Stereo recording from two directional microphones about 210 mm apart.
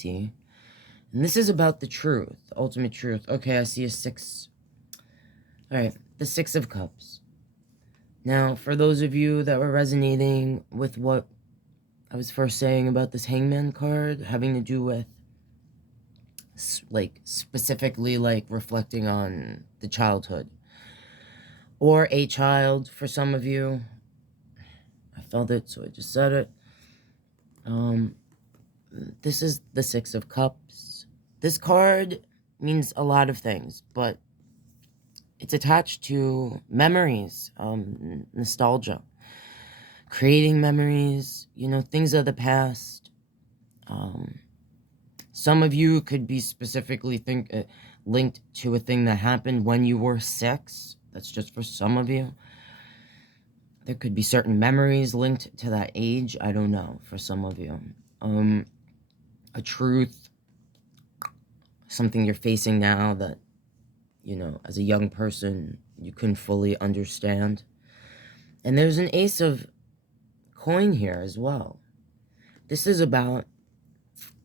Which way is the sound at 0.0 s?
50° right (ahead or behind).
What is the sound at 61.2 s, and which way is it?
Chewing, 50° right (ahead or behind).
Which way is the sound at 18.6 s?
50° right (ahead or behind).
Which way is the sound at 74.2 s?
50° right (ahead or behind).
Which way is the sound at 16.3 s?
50° right (ahead or behind).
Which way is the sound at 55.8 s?
50° right (ahead or behind).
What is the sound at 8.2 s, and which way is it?
Speech, 50° right (ahead or behind).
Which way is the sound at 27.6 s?
55° right (ahead or behind).